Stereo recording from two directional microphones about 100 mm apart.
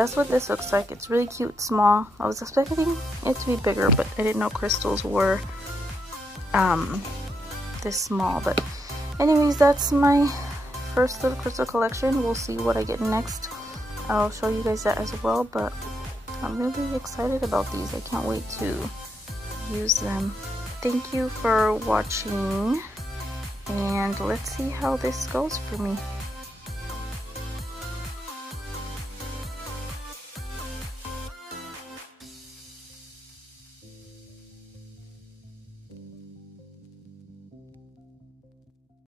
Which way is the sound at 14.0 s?
15° right (ahead or behind).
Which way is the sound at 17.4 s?
5° right (ahead or behind).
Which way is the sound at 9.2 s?
35° right (ahead or behind).